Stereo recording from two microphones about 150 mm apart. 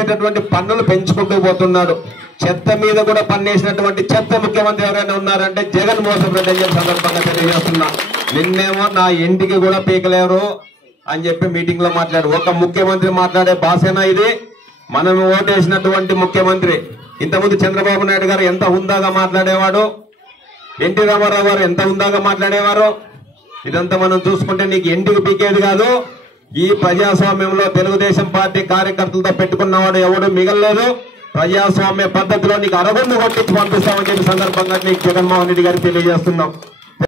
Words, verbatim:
పన్నులు పెంచుకుంటూ పోతున్నాడు. చెత్త మీద కూడా పన్నేసినటువంటి చెత్త ముఖ్యమంత్రి ఎవరైనా ఉన్నారంటే జగన్మోహన్ రెడ్డి అని సందర్భంగా తెలియజేస్తున్నా. నిన్నేమో నా ఇంటికి కూడా పీకలేరు అని చెప్పి మీటింగ్ లో మాట్లాడు. ఒక ముఖ్యమంత్రి మాట్లాడే భాషేనా ఇది? మనం ఓటేసినటువంటి ముఖ్యమంత్రి ఇంతకుముందు చంద్రబాబు నాయుడు గారు ఎంత హుందాగా మాట్లాడేవాడు, ఎన్టీ రామారావు గారు ఎంత హుందాగా మాట్లాడేవారు. ఇదంతా మనం చూసుకుంటే నీకు ఇంటికి పీకేది కాదు. ఈ ప్రజాస్వామ్యంలో తెలుగుదేశం పార్టీ కార్యకర్తలతో పెట్టుకున్నవాడు ఎవడు మిగలలేదు. ప్రజాస్వామ్య పద్ధతిలో నీకు అరగొందు కొట్టి పంపిస్తామని చెప్పి సందర్భంగా నీకు జగన్మోహన్ రెడ్డి గారికి తెలియజేస్తున్నాం.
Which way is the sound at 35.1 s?
20° left (ahead or behind).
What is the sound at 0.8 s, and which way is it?
A man's voice, 30° left (ahead or behind).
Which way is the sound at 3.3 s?
25° left (ahead or behind).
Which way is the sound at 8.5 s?
25° left (ahead or behind).